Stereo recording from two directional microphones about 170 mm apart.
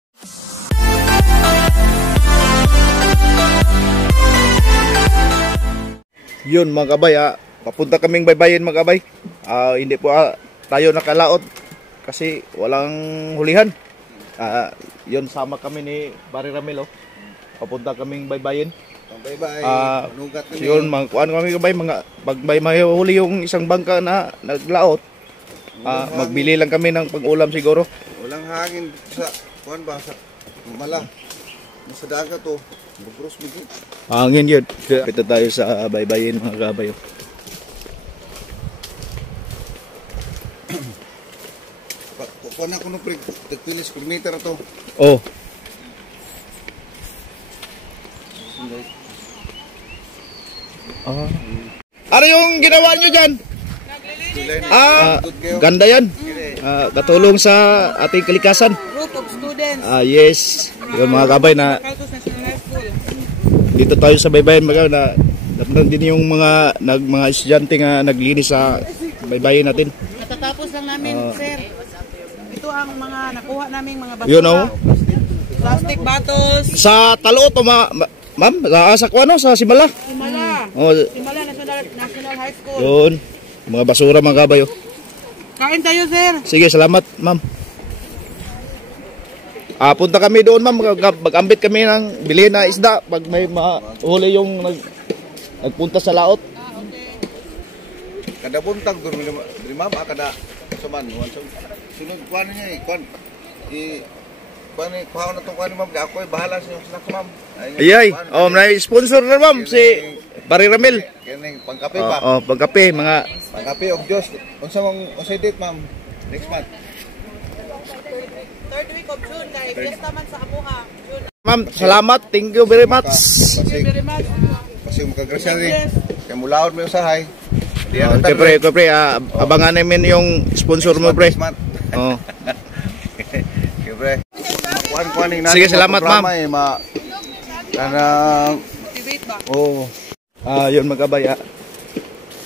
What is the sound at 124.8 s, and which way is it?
Speech, 75° right (ahead or behind).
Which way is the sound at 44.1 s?
20° left (ahead or behind).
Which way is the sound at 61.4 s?
35° left (ahead or behind).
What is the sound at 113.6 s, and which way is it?
A man's voice, 15° right (ahead or behind).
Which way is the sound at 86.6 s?
45° left (ahead or behind).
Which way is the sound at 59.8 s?
60° left (ahead or behind).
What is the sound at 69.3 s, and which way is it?
Bleat, 50° left (ahead or behind).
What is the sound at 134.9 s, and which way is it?
Speech, 15° left (ahead or behind).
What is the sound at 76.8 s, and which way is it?
Speech, 45° left (ahead or behind).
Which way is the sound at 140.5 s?
20° left (ahead or behind).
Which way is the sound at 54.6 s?
60° left (ahead or behind).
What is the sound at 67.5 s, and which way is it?
Speech, 30° left (ahead or behind).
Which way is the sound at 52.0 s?
55° left (ahead or behind).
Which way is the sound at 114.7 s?
35° right (ahead or behind).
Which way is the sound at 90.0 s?
15° right (ahead or behind).